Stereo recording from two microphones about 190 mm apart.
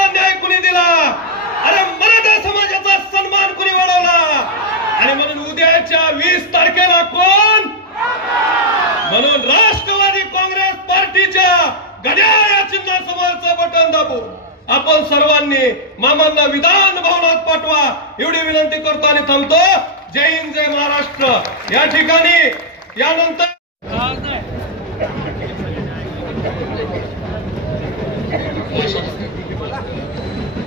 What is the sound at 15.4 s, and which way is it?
A man's voice, 55° left (ahead or behind).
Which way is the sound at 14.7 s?
55° left (ahead or behind).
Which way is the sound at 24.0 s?
30° right (ahead or behind).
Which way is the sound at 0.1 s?
50° left (ahead or behind).